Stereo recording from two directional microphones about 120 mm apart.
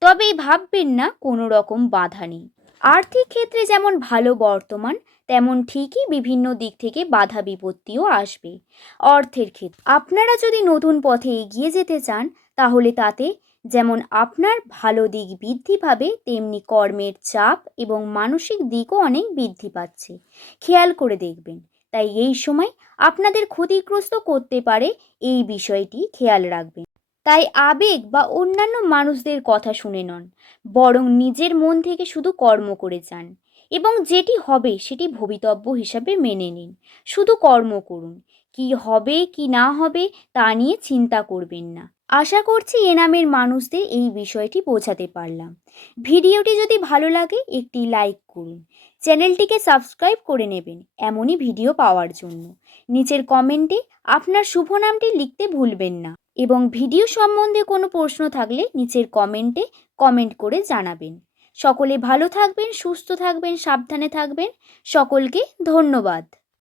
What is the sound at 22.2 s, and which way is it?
Speech, 15° left (ahead or behind).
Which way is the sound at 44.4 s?
20° left (ahead or behind).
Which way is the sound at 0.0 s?
5° left (ahead or behind).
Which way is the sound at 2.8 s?
20° left (ahead or behind).